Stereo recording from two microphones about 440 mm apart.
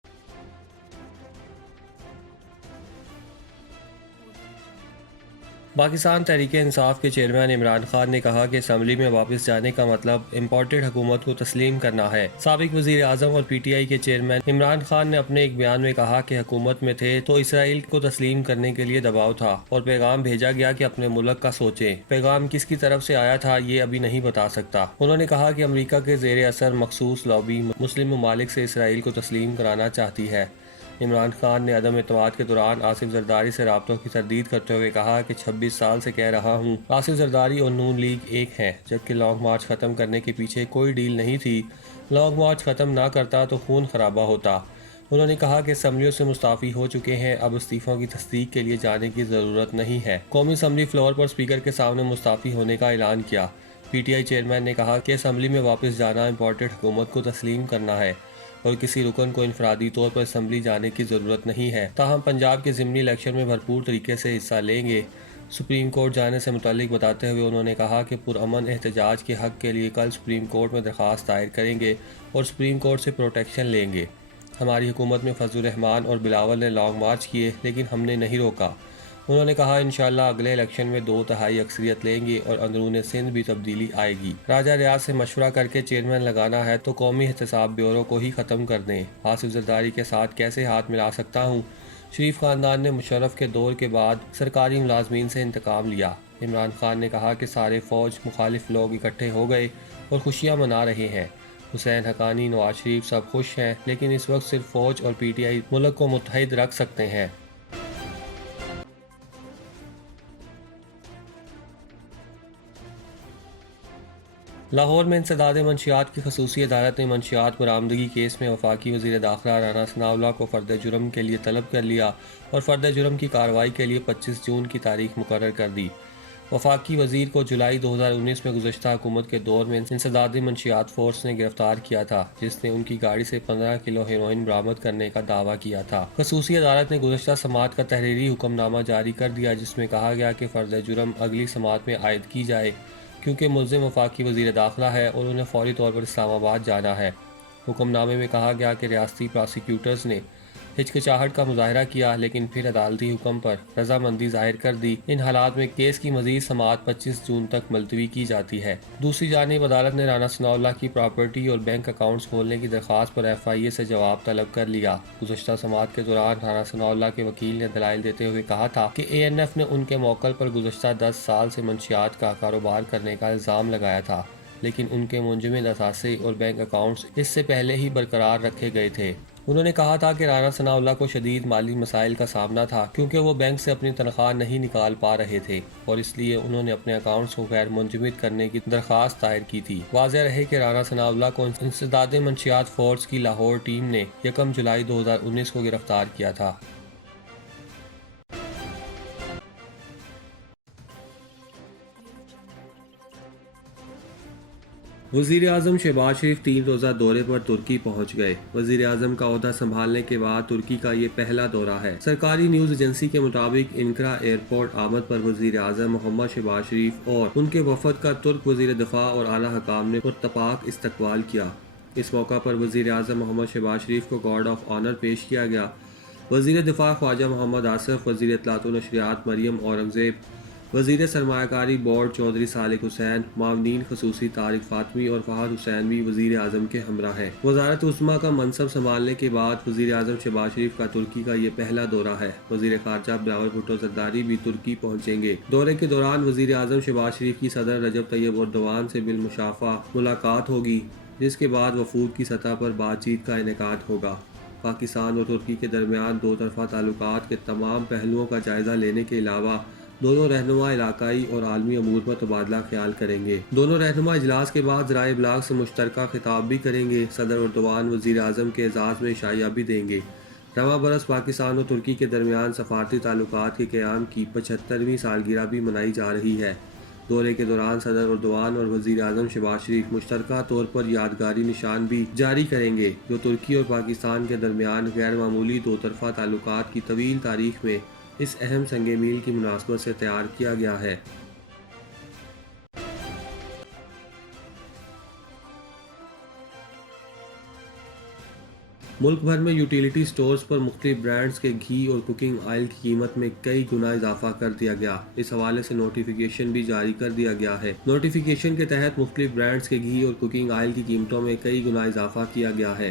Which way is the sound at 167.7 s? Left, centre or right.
Centre.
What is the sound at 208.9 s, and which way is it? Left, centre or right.
Speech, left.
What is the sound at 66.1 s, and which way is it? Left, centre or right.
Speech, centre.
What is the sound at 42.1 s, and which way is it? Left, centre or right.
Speech, centre.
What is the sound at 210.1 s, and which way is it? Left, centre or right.
Speech, left.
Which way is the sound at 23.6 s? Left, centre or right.
Left.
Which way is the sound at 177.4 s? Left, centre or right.
Centre.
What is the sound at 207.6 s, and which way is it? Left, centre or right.
Speech, centre.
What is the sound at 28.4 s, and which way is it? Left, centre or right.
Speech, centre.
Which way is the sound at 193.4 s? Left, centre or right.
Left.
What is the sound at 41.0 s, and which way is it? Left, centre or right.
Speech, left.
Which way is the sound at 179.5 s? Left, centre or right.
Centre.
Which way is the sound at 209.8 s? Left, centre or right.
Centre.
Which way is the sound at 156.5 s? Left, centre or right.
Centre.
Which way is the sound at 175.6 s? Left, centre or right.
Centre.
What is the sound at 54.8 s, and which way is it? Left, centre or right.
Speech, centre.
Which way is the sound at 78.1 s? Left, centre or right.
Left.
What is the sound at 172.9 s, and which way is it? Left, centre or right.
Speech, centre.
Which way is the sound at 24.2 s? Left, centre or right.
Centre.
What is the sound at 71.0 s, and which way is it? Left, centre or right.
Speech, centre.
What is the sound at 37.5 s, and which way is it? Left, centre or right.
Speech, left.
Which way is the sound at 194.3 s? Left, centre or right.
Centre.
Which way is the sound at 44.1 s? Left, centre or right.
Left.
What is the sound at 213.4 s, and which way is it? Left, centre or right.
Speech, centre.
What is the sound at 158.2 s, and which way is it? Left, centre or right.
Speech, centre.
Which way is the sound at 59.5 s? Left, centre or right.
Centre.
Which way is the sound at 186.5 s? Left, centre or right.
Centre.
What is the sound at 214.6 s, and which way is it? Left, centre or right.
Speech, left.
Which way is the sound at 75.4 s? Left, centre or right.
Centre.